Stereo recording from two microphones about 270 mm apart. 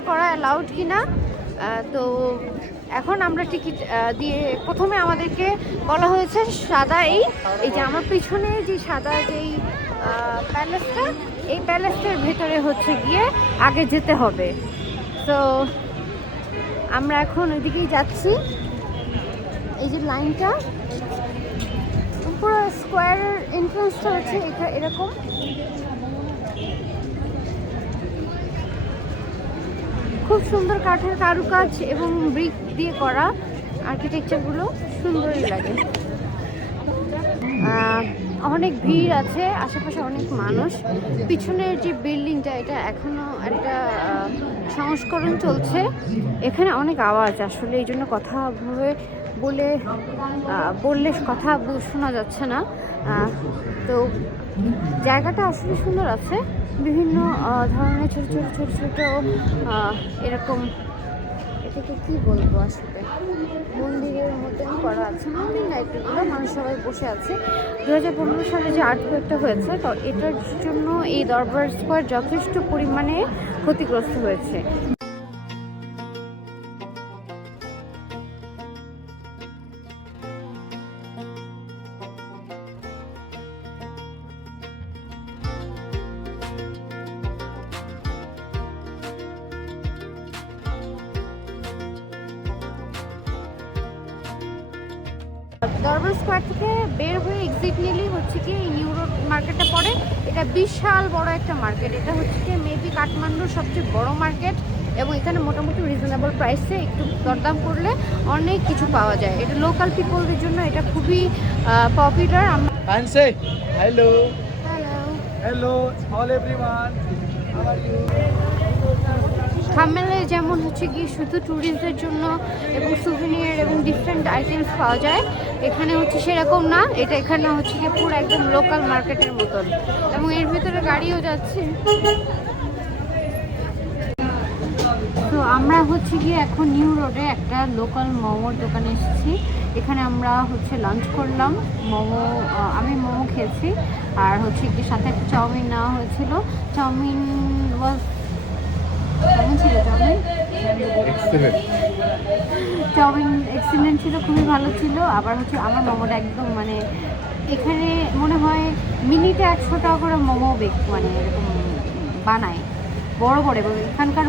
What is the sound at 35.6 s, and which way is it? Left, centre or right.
Speech, right.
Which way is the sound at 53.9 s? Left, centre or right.
Centre.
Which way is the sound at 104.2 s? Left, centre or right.
Centre.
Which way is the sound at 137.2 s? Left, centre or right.
Centre.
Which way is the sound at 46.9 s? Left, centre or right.
Centre.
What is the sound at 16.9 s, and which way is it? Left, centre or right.
Speech, centre.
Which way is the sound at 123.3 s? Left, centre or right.
Centre.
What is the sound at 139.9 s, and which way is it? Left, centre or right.
A woman's voice, centre.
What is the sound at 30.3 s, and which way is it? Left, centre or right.
Speech, centre.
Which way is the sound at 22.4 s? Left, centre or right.
Centre.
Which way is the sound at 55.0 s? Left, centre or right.
Centre.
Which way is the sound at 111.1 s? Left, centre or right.
Centre.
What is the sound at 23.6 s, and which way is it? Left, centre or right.
Speech, centre.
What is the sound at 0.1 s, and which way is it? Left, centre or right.
A child's voice, centre.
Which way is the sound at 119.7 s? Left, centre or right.
Centre.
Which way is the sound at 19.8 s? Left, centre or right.
Centre.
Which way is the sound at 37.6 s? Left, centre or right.
Centre.